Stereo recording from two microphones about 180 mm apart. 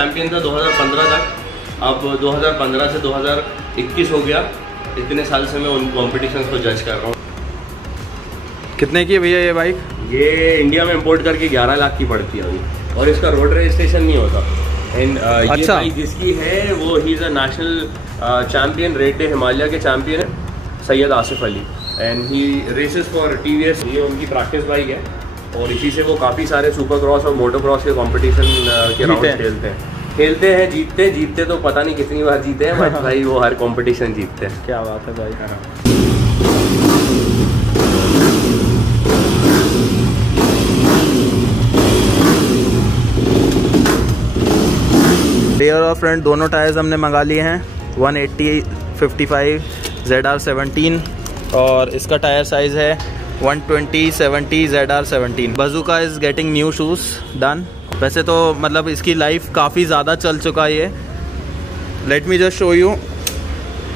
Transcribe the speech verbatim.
Champion था दो हज़ार पंद्रह तक, अब दो हज़ार पंद्रह से दो हज़ार इक्कीस हो गया। इतने साल से मैं उन कॉम्पिटिशन्स को जज कर रहा हूँ। कितने की भैया ये बाइक? ये इंडिया में इंपोर्ट करके ग्यारह लाख की पड़ती है अभी, और इसका रोड रजिस्ट्रेशन नहीं होता। एंड uh, अच्छा। ये बाइक जिसकी है वो he is a national champion, red day Himalaya के चैम्पियन है Syed Asif Ali, and he races for T V S. ये उनकी प्रैक्टिस बाइक है और इसी से वो काफ़ी सारे सुपर क्रॉस और मोटो क्रॉस के कंपटीशन के राउंड खेलते हैं खेलते हैं जीतते जीतते तो पता नहीं कितनी बार जीते हैं, बट भाई वो हर कंपटीशन जीतते हैं। क्या बात है भाई। रियर और फ्रंट दोनों टायर्स हमने मंगा लिए हैं, one eighty fifty five Z are seventeen, और इसका टायर साइज़ है one twenty seventy Z are seventeen. Bazooka is getting new shoes done. वैसे तो मतलब इसकी लाइफ काफ़ी ज़्यादा चल चुका है ये। Let me just show you.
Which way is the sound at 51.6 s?
40° left (ahead or behind).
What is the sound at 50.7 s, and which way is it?
Speech, 25° left (ahead or behind).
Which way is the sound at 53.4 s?
5° left (ahead or behind).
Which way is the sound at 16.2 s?
15° left (ahead or behind).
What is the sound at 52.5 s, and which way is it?
Speech, 20° left (ahead or behind).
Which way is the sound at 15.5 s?
Centre (ahead or behind).